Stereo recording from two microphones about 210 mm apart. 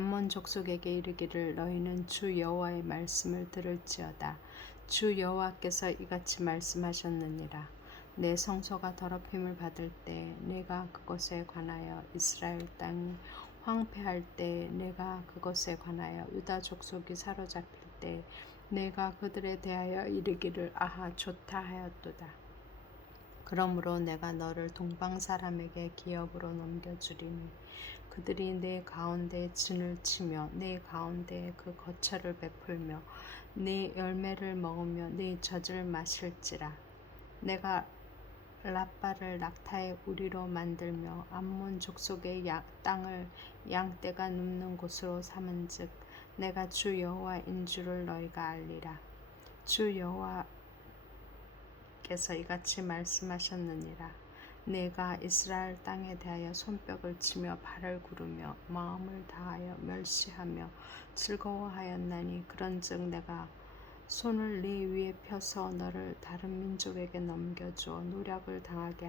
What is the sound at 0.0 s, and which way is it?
A woman's voice, 15° left (ahead or behind).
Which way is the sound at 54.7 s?
10° left (ahead or behind).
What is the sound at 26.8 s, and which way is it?
Speech, 15° left (ahead or behind).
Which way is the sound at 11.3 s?
15° left (ahead or behind).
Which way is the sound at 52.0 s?
10° left (ahead or behind).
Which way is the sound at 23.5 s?
15° left (ahead or behind).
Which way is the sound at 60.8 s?
10° left (ahead or behind).